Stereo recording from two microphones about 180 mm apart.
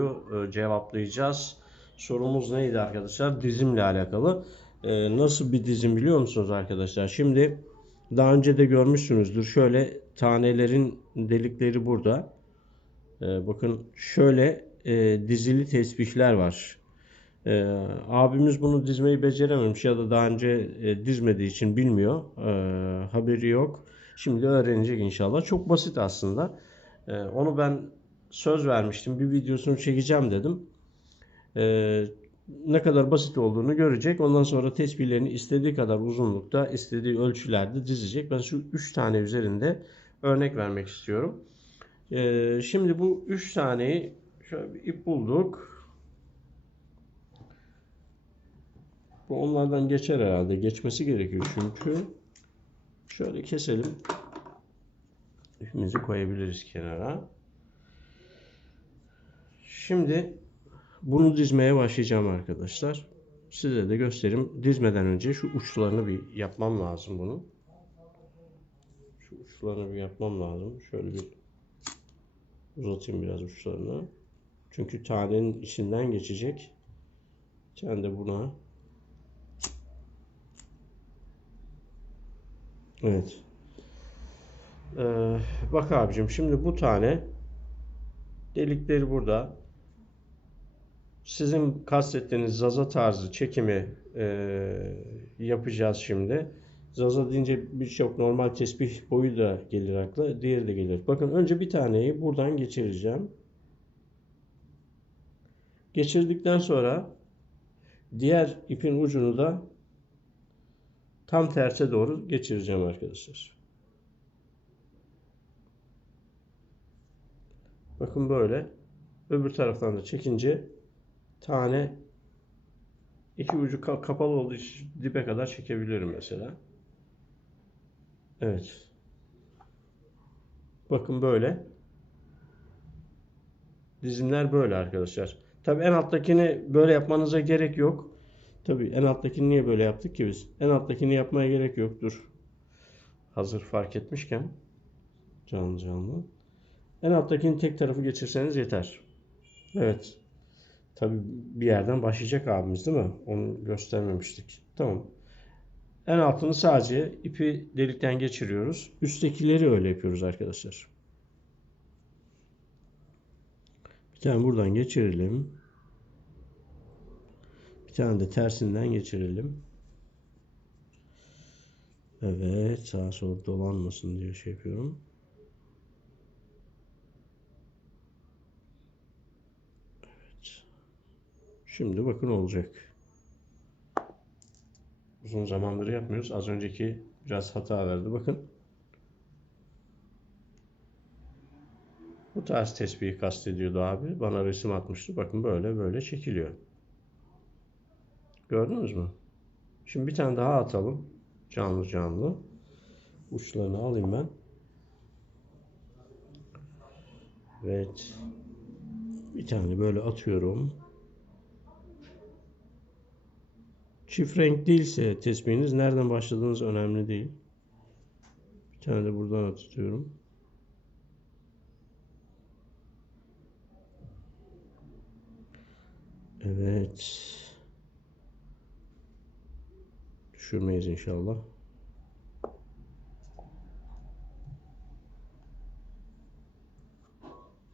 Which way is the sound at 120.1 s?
30° left (ahead or behind).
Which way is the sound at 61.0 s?
40° left (ahead or behind).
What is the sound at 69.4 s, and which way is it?
Speech, 25° left (ahead or behind).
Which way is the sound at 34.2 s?
35° left (ahead or behind).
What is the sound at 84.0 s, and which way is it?
Speech, 20° left (ahead or behind).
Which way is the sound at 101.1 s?
20° left (ahead or behind).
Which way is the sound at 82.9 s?
40° left (ahead or behind).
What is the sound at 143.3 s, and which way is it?
Speech, 5° right (ahead or behind).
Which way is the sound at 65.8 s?
25° left (ahead or behind).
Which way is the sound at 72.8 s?
40° left (ahead or behind).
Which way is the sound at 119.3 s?
10° left (ahead or behind).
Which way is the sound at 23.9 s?
45° left (ahead or behind).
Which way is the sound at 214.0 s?
45° left (ahead or behind).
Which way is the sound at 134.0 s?
5° left (ahead or behind).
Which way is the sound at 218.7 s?
45° left (ahead or behind).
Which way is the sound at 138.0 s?
40° left (ahead or behind).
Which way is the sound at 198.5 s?
10° left (ahead or behind).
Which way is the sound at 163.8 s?
45° left (ahead or behind).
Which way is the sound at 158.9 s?
40° left (ahead or behind).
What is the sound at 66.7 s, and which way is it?
Speech, 5° right (ahead or behind).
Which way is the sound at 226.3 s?
40° left (ahead or behind).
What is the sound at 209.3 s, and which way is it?
Speech, 40° left (ahead or behind).